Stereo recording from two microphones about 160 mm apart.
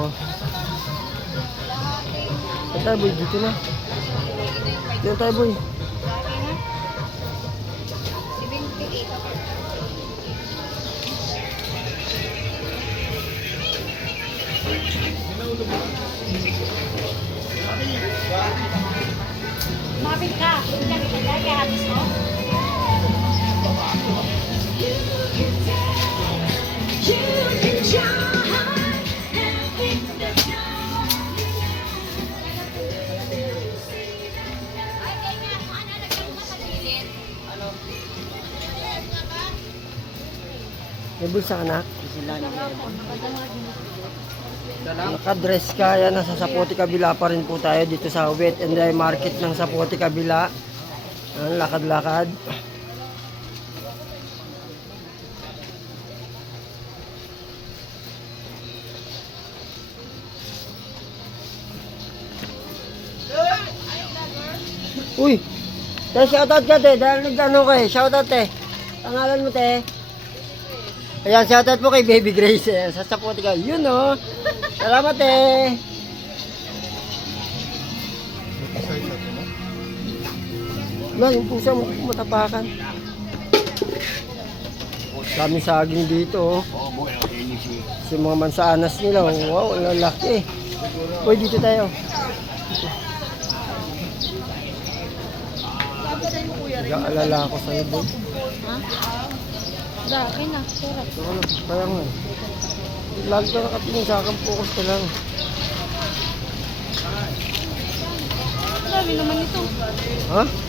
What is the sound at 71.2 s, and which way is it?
Speech, 5° left (ahead or behind).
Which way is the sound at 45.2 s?
5° left (ahead or behind).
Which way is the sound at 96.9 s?
Centre (ahead or behind).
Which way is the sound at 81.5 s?
15° left (ahead or behind).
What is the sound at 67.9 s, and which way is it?
Speech, centre (ahead or behind).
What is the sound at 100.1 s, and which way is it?
Speech, 25° left (ahead or behind).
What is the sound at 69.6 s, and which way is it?
Speech, 5° left (ahead or behind).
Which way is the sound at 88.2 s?
5° right (ahead or behind).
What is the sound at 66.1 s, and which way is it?
Speech, 10° left (ahead or behind).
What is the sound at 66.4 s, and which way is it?
Speech, 5° left (ahead or behind).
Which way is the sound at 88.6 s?
Centre (ahead or behind).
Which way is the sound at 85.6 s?
5° right (ahead or behind).